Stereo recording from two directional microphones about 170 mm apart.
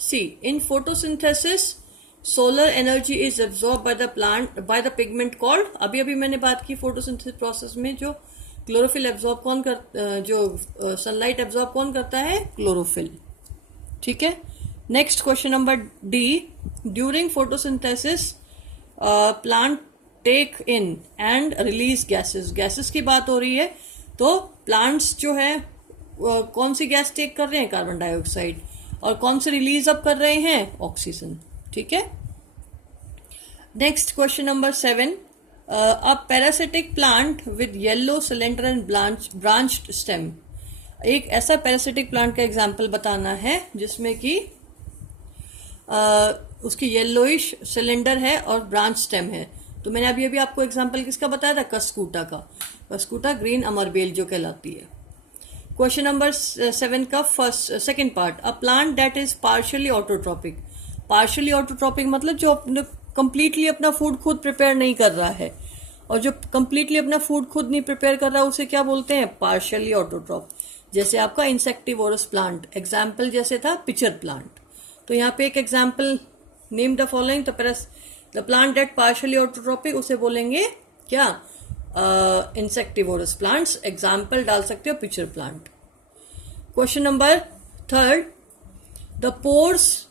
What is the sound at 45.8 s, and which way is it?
A woman's voice, 40° right (ahead or behind).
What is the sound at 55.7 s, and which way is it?
A woman's voice, 45° right (ahead or behind).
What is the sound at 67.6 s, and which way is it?
Speech, 40° right (ahead or behind).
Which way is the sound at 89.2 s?
45° right (ahead or behind).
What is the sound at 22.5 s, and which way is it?
A woman's voice, 40° right (ahead or behind).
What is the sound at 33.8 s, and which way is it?
A woman's voice, 45° right (ahead or behind).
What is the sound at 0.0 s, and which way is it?
A woman's voice, 50° right (ahead or behind).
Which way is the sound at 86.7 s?
45° right (ahead or behind).